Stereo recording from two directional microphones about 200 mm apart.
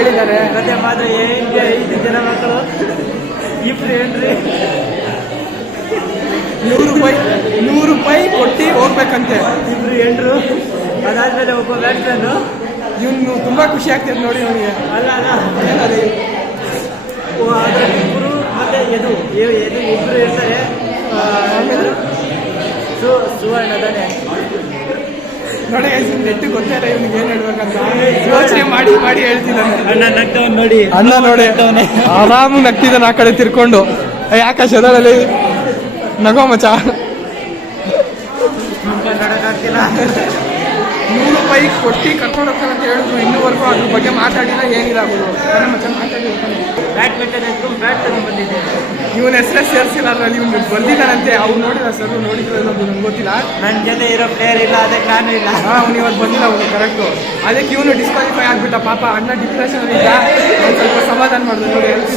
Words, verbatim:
ಹೇಳಿದ್ದಾರೆ. ಮತ್ತೆ ಮಾತ್ರ ಹೆಂಗೆ ಐದು ಜನ ಮಕ್ಕಳು ಇಬ್ರು ಏನ್ರಿ ನೂರು ರೂಪಾಯಿ ನೂರು ರೂಪಾಯಿ ಕೊಟ್ಟು ಹೋಗ್ಬೇಕಂತೆ ಇಬ್ರು ಹೆಂಡ್ರು. ಅದಾದ್ಮೇಲೆ ಒಬ್ಬ ವ್ಯಾಟ್ಸನ್ ಇವ್ನು ತುಂಬಾ ಖುಷಿ ಆಗ್ತದೆ ನೋಡಿ ಅವನಿಗೆ. ಅಲ್ಲ ಅಲ್ಲ ಏನದು ಇಬ್ಬರು ಮತ್ತೆ ಎದು ಎದು ಇಬ್ರು ಇರ್ತಾರೆ. ಸು ಸುವರ್ಣ ಅದಾನೆ ನೋಡಿ. ನೆಟ್ಟು ಗೊತ್ತೇ ಇಲ್ಲ ಇವ್ನಿಗೆ ಏನ್ ಹೇಳ್ಬೇಕಂತ ಯೋಚನೆ ಮಾಡಿ ಮಾಡಿ ಹೇಳ್ತಿದ್ದಾನೆ. ಅಣ್ಣ ನಗ್ತವನ್ ನೋಡಿ, ಅಣ್ಣ ನೋಡಿ ಆರಾಮ ನಗ್ತಿದ್ದಾನೆ ಆ ಕಡೆ ತಿರ್ಕೊಂಡು. ಯಾಕಾಶ ಅದರಲ್ಲಿ ನಗೋ ಮಚ. ನೂರು ರೂಪಾಯಿ ಕೊಟ್ಟು ಕರ್ಕೊಂಡು ಹೋಗ್ತಾರೆ ಅಂತ ಹೇಳಿದ್ರು. ಇನ್ನೂವರೆಗೂ ಅದ್ರ ಬಗ್ಗೆ ಮಾತಾಡಿಲ್ಲ ಏನಿಲ್ಲ. ಮಚ್ಚ ಮಾತಾಡಿ ಬ್ಯಾಡ್ಮಿಂಟನ್ ಎತ್ಕೊಂಡು ಬ್ಯಾಟ್ ತಗೊಂಡು ಬಂದಿದ್ದೆ. ಇವನ ಹೆಸರೇ ಸೇರಿಸಿಲ್ಲ ಅದ್ರಲ್ಲಿ. ಇವ್ನು ಬಂದಿದ್ದಾನಂತೆ. ಅವ್ರು ನೋಡಿಲ್ಲ ಸರ್, ನೋಡಿದ್ರು ಅನ್ನೋದು ನಂಗೆ ಗೊತ್ತಿಲ್ಲ. ನನ್ನ ಜೊತೆ ಇರೋ ಪ್ಲೇಯರ್ ಇಲ್ಲ, ಅದಕ್ಕೆ ನಾನು ಇಲ್ಲ. ಹಾಂ ಅವ್ನು ಇವತ್ತು ಬಂದಿಲ್ಲ. ಅವನು ಕರೆಕ್ಟು. ಅದಕ್ಕೆ ಇವನು ಡಿಸ್ಕ್ವಾಲಿಫೈ ಆಗ್ಬಿಟ್ಟ ಪಾಪ. ಅಣ್ಣ ಡಿಪ್ರೆಷನ್ ಇದ್ದ. ಸ್ವಲ್ಪ ಸಮಾಧಾನ ಮಾಡಿದ್ರು ನೋಡಿ.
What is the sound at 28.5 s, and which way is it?
A man's voice, 5° right (ahead or behind).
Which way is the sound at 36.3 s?
Centre (ahead or behind).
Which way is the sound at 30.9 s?
15° left (ahead or behind).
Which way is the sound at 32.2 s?
5° left (ahead or behind).